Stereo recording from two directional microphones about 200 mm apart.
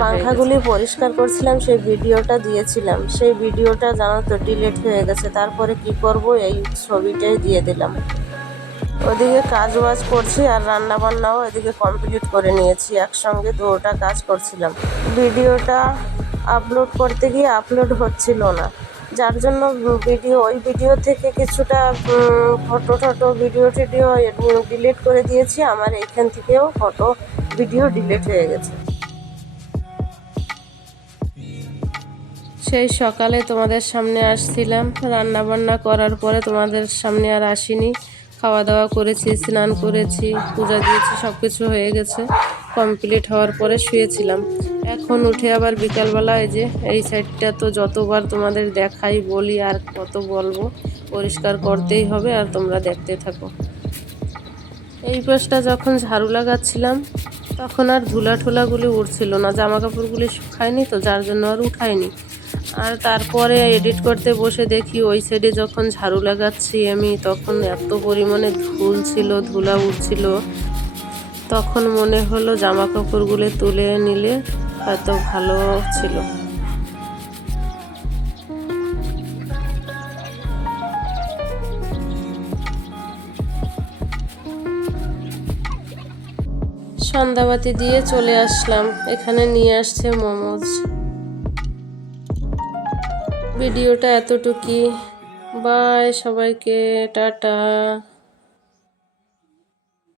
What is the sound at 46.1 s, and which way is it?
Speech, 15° right (ahead or behind).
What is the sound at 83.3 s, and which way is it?
Music, 5° right (ahead or behind).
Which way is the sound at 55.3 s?
15° right (ahead or behind).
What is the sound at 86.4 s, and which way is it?
Hum, centre (ahead or behind).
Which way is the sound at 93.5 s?
25° right (ahead or behind).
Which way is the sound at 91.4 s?
Centre (ahead or behind).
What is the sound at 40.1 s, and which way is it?
Speech, 20° right (ahead or behind).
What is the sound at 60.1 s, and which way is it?
Speech, 10° right (ahead or behind).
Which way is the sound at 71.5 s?
15° right (ahead or behind).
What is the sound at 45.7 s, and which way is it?
Speech, centre (ahead or behind).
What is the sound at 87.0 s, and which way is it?
A woman's voice, 20° right (ahead or behind).